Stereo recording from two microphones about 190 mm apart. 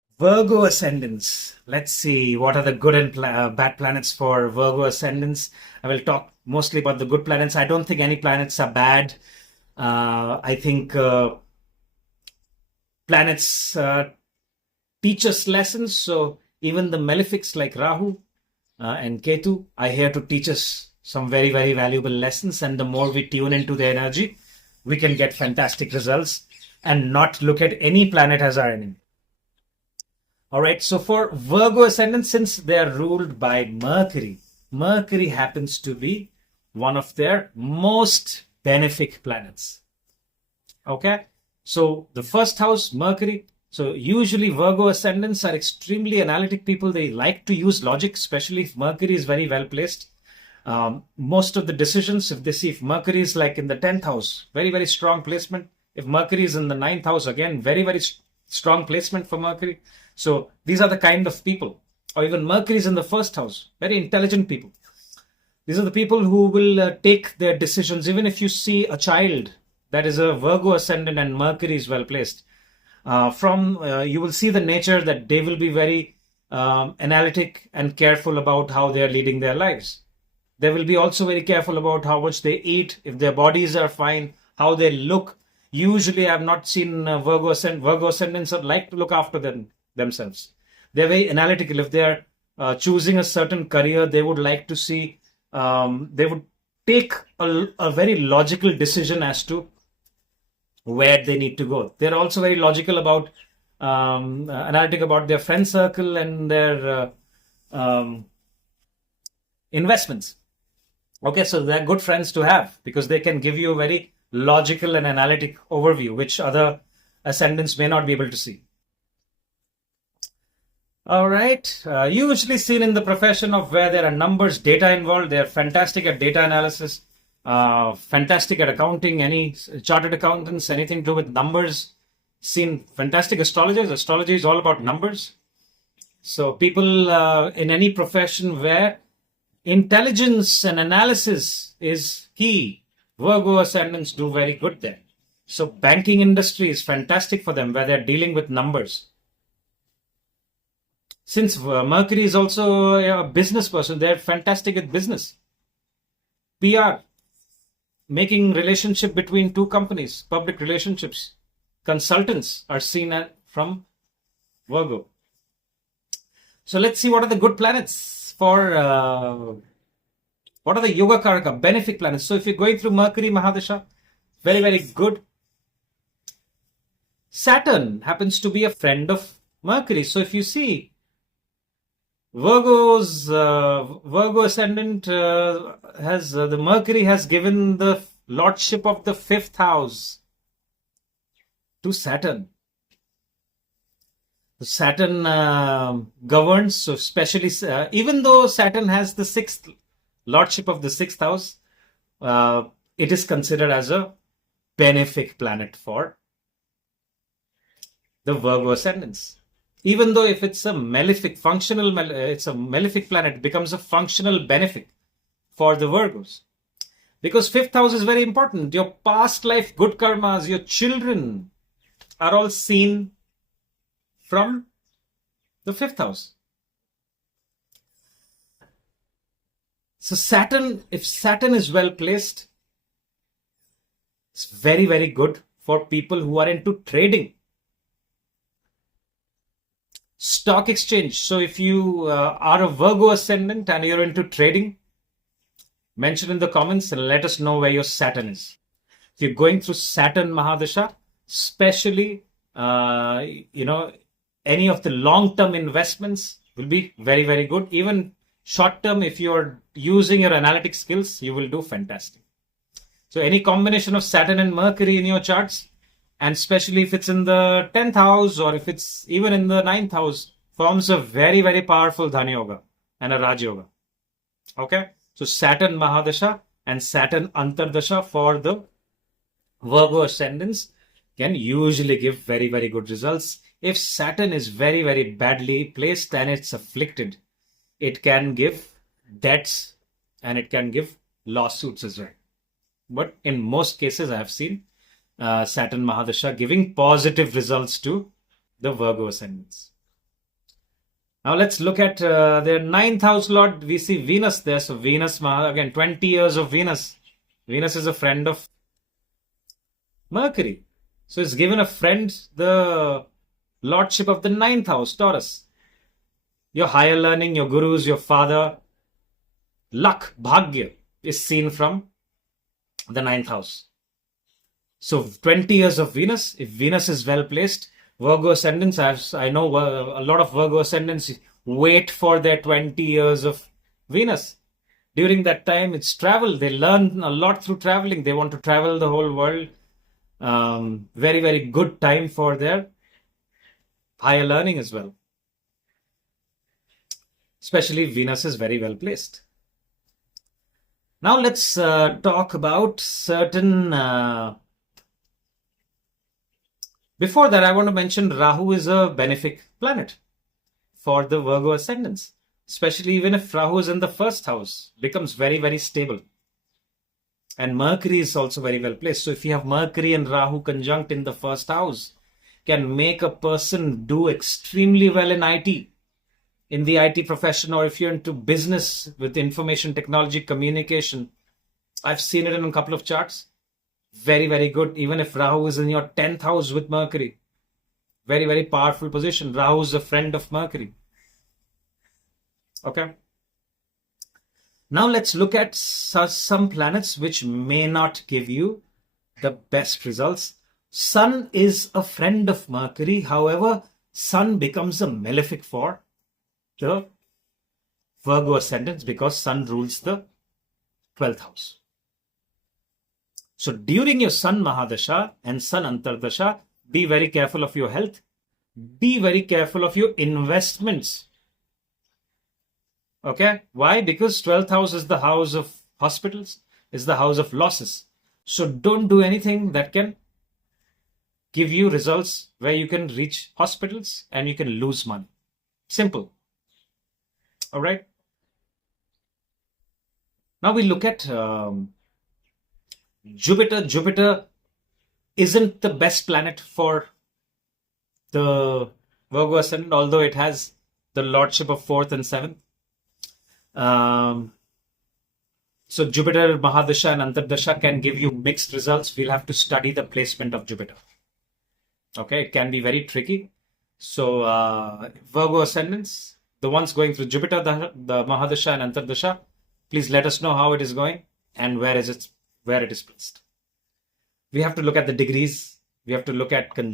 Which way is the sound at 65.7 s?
25° right (ahead or behind).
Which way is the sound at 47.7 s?
25° right (ahead or behind).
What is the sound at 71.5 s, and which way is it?
Speech, 25° right (ahead or behind).